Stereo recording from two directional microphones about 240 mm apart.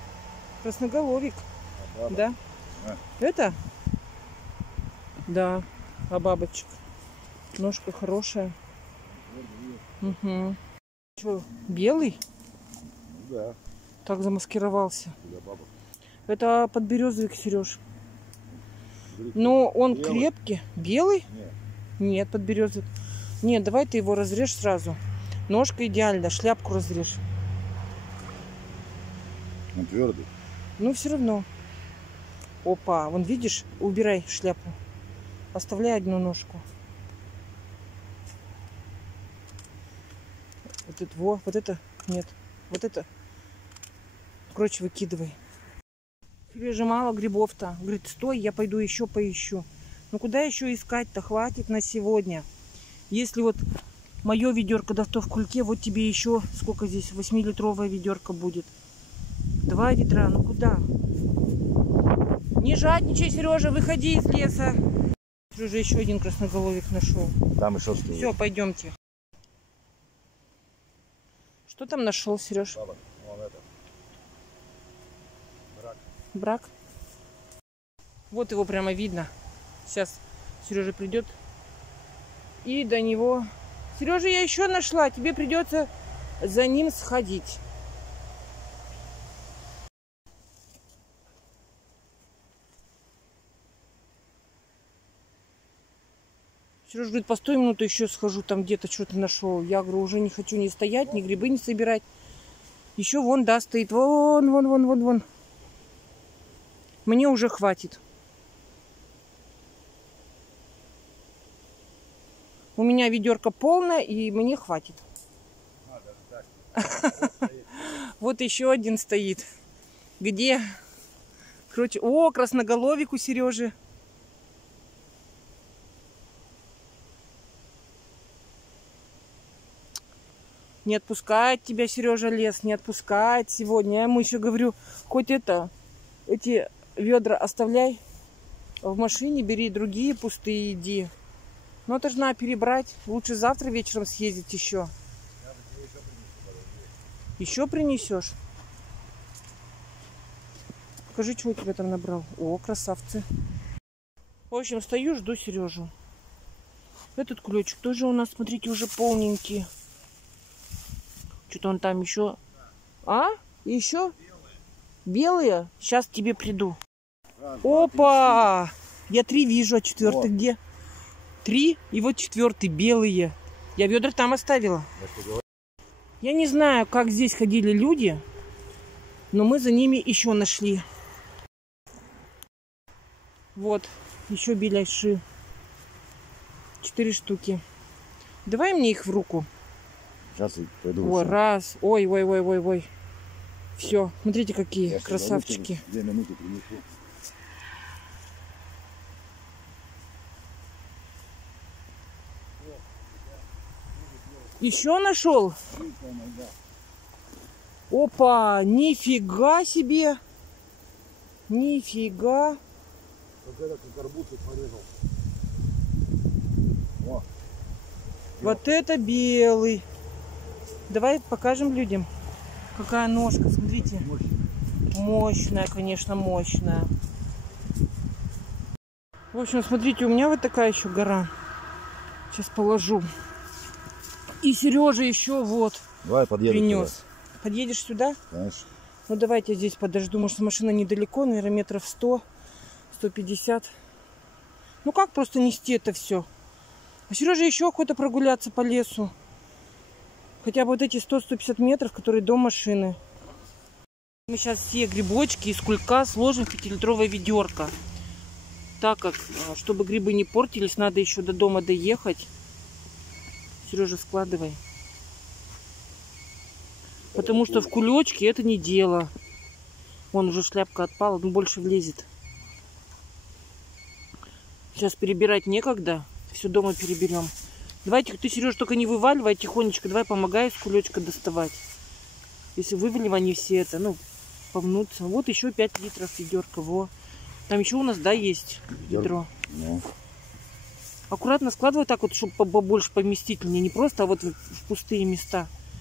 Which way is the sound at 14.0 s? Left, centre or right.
Centre.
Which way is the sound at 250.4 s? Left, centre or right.
Centre.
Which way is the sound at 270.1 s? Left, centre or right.
Centre.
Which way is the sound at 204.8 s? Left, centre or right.
Centre.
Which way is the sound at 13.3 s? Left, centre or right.
Centre.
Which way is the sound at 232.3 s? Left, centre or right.
Centre.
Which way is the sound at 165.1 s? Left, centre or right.
Centre.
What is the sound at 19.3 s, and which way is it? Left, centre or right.
Speech, centre.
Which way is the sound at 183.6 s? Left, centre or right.
Centre.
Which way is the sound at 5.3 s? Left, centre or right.
Centre.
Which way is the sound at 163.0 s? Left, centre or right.
Centre.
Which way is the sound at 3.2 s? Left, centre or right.
Centre.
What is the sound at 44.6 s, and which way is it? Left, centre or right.
Speech, centre.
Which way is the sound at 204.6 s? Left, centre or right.
Centre.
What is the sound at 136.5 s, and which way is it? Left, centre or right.
Speech, centre.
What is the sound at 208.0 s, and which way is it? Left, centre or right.
Speech, centre.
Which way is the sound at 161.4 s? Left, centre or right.
Centre.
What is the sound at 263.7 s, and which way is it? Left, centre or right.
Speech, centre.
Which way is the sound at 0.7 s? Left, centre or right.
Centre.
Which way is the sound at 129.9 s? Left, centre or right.
Centre.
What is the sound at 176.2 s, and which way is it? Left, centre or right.
Speech, centre.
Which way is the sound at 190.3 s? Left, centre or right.
Left.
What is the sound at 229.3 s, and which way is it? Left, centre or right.
Speech, centre.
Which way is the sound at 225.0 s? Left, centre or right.
Centre.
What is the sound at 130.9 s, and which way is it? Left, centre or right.
Speech, centre.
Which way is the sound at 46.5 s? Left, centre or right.
Centre.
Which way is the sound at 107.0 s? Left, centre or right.
Centre.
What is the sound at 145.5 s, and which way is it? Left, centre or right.
Vehicle, right.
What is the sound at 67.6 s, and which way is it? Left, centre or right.
Speech, centre.